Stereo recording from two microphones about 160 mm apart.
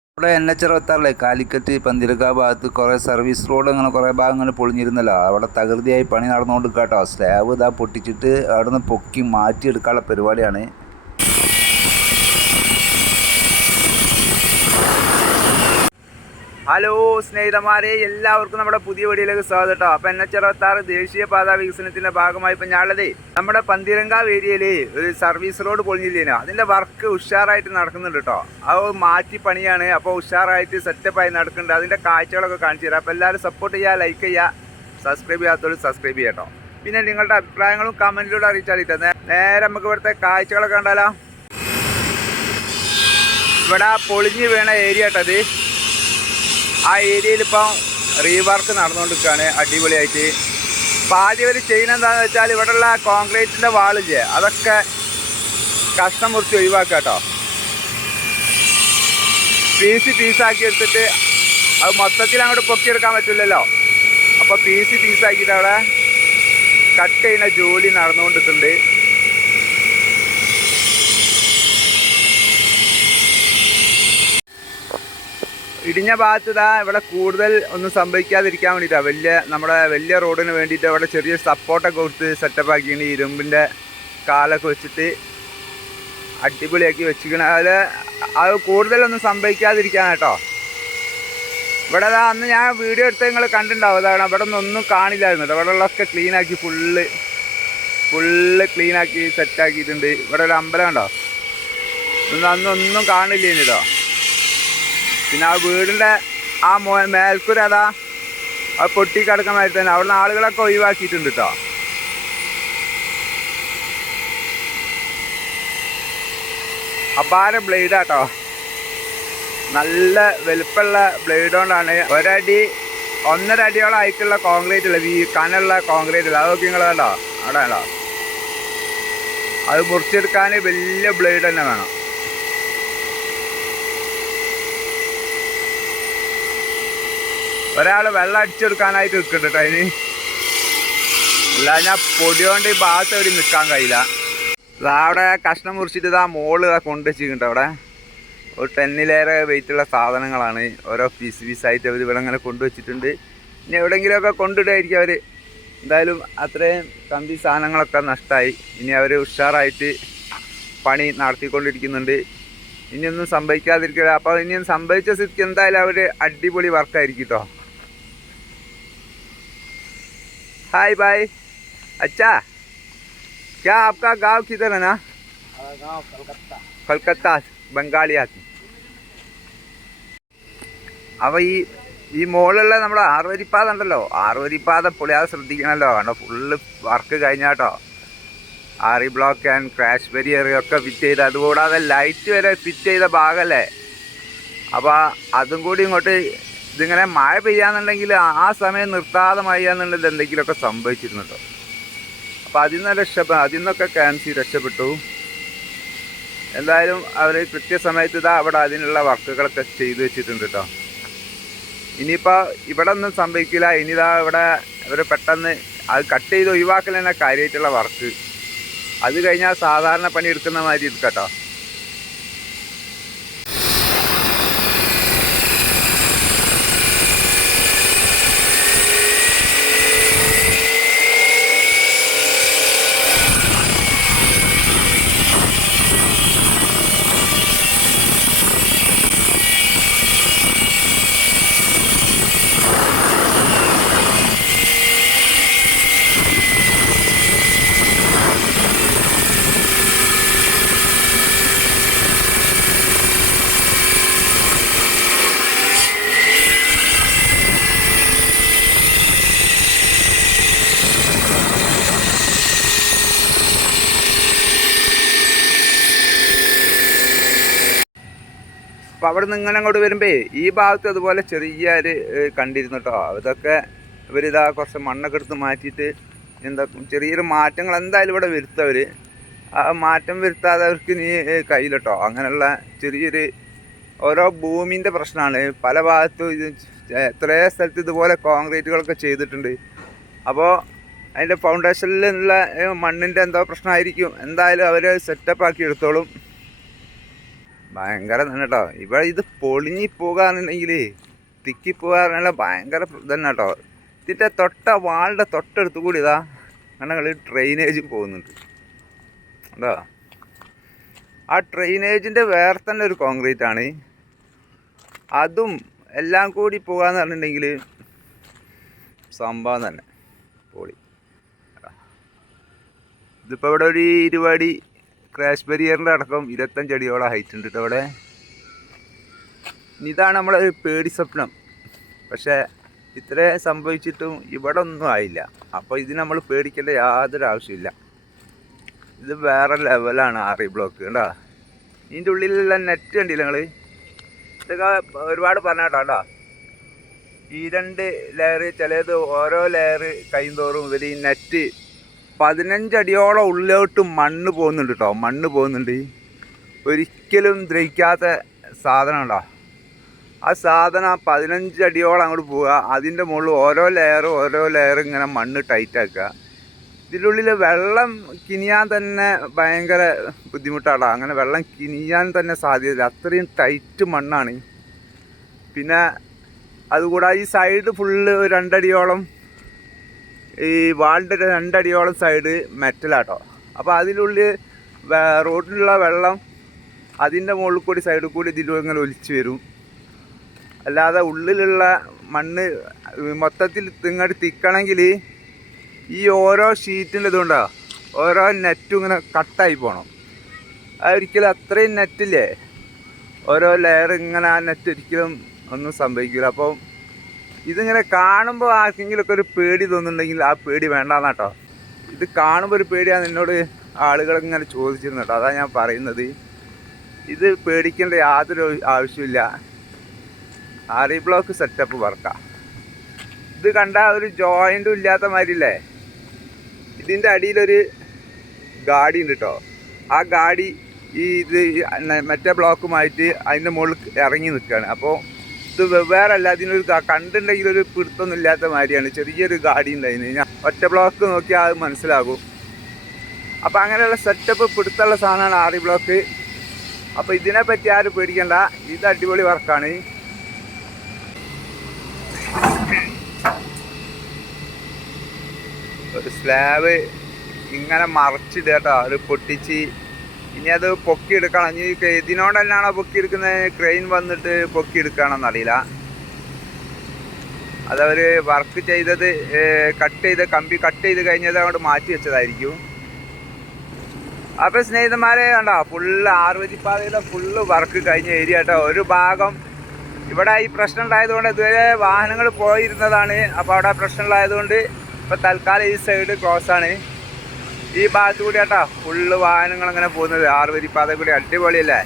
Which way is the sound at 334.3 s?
15° right (ahead or behind).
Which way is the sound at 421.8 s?
10° right (ahead or behind).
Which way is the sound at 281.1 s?
20° right (ahead or behind).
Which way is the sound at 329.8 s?
30° right (ahead or behind).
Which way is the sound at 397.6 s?
5° right (ahead or behind).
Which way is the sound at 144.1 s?
10° left (ahead or behind).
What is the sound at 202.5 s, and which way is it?
Speech, 15° right (ahead or behind).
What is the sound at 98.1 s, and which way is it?
Speech, 5° right (ahead or behind).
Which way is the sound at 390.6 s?
20° right (ahead or behind).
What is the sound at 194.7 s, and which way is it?
Speech, 5° right (ahead or behind).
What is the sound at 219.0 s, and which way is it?
Speech, 5° left (ahead or behind).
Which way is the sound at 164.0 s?
5° right (ahead or behind).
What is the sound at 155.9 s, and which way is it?
Speech, 20° right (ahead or behind).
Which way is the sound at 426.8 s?
15° right (ahead or behind).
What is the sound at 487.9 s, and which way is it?
Speech, centre (ahead or behind).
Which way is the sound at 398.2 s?
15° right (ahead or behind).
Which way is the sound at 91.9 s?
Centre (ahead or behind).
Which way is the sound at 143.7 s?
Centre (ahead or behind).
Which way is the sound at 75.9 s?
5° right (ahead or behind).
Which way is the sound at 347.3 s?
5° left (ahead or behind).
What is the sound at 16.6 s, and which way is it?
Speech, 15° right (ahead or behind).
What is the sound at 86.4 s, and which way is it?
Speech, 5° right (ahead or behind).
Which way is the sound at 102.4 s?
Centre (ahead or behind).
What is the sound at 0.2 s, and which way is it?
Speech, 60° right (ahead or behind).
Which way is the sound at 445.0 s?
25° right (ahead or behind).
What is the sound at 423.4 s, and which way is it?
Speech, 10° right (ahead or behind).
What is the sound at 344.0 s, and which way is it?
Speech, 5° left (ahead or behind).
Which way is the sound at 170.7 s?
5° right (ahead or behind).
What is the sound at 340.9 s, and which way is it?
Speech, 5° right (ahead or behind).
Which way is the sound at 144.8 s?
5° right (ahead or behind).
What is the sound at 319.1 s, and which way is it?
Speech, 30° right (ahead or behind).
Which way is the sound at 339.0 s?
25° right (ahead or behind).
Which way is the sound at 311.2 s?
20° right (ahead or behind).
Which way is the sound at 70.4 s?
20° right (ahead or behind).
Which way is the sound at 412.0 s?
25° right (ahead or behind).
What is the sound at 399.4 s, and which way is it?
Speech, 30° right (ahead or behind).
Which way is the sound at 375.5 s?
20° right (ahead or behind).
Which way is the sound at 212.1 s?
5° right (ahead or behind).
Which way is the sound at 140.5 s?
Centre (ahead or behind).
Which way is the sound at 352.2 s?
15° right (ahead or behind).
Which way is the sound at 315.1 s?
15° right (ahead or behind).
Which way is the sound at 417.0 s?
15° right (ahead or behind).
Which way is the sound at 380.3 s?
20° right (ahead or behind).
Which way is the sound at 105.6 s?
5° right (ahead or behind).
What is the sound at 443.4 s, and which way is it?
Speech, 15° right (ahead or behind).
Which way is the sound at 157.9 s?
5° right (ahead or behind).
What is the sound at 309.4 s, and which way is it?
Speech, 10° right (ahead or behind).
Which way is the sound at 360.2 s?
15° right (ahead or behind).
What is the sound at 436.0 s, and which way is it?
Speech, 20° right (ahead or behind).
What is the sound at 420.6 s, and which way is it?
Speech, 20° right (ahead or behind).